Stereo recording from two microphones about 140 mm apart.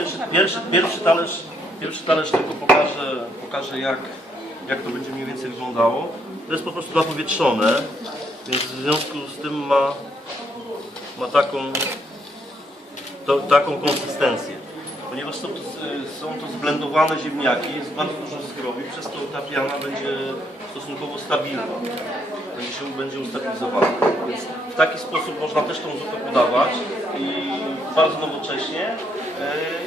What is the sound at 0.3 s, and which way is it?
A man's voice, 15° left (ahead or behind).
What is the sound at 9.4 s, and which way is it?
Speech, 5° right (ahead or behind).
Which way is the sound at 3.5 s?
5° left (ahead or behind).